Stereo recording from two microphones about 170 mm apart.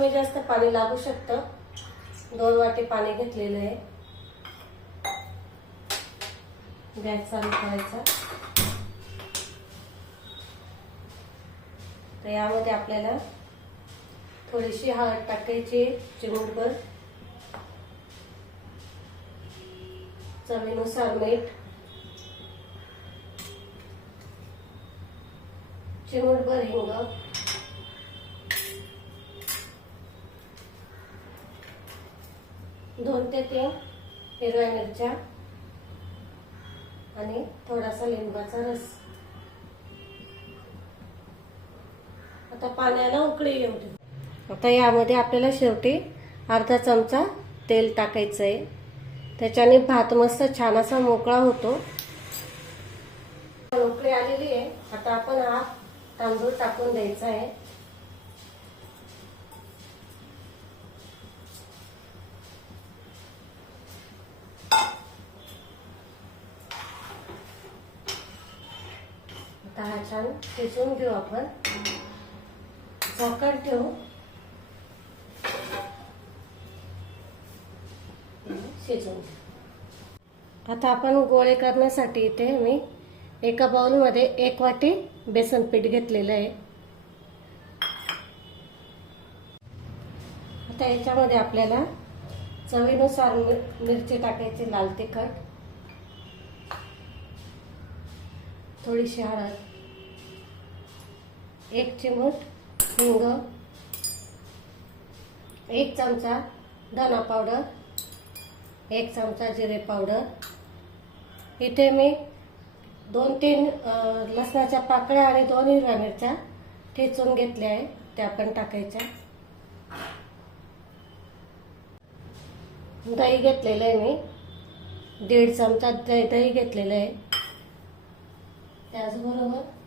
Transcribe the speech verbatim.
जास्त पाणी लागू शकतं. दोन वाटी पाणी घेतलेलं आहे. गॅस चालू करायचा. तर यामध्ये आपल्याला थोडीशी हळद टाकायची, चिमूटभर, चवीनुसार मीठ, चिमूटभर हिंग, दोन ते तीन हिरव्या मिरच्या आणि थोडासा लिंबाचा रस. आता पाण्याला उकळी येऊ दे. आता यामध्ये आपल्याला शेवटी अर्धा चमचा तेल टाकायचं आहे. त्याच्याने भात मस्त छान असा मोकळा होतो. उकळी आलेली आहे. आता आपण हा तांदूळ टाकून द्यायचा आहे. आता हा छान शिजवून घेऊ आपण. झाकण ठेवू. शिजवून. आता आपण गोळे करण्यासाठी इथे मी एका बाउल मध्ये एक वाटी बेसन पीठ घेतलेलं आहे. आता याच्यामध्ये आपल्याला चवीनुसार मिरची टाकायची, लाल तिखट, थोडीशी हळद, एक चिमूट हिंग, एक चमचा धना पावडर, एक चमचा जिरे पावडर. इथे मी दोन तीन लसणाच्या पाकळ्या आणि दोन हिरव्या मिरच्या ठेचून घेतल्या आहे, त्या पण टाकायच्या. दही घेतलेलं आहे मी, दीड चमचा दही घेतलेलं आहे. त्याचबरोबर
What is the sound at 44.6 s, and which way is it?
A woman's voice, centre (ahead or behind).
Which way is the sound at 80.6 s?
45° right (ahead or behind).